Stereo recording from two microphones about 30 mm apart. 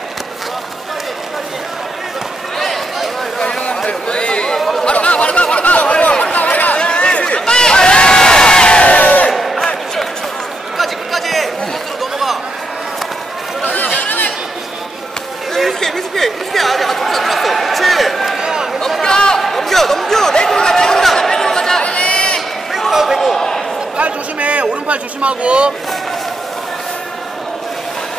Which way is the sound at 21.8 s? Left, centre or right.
Left.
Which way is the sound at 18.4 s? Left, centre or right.
Right.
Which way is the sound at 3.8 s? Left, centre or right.
Left.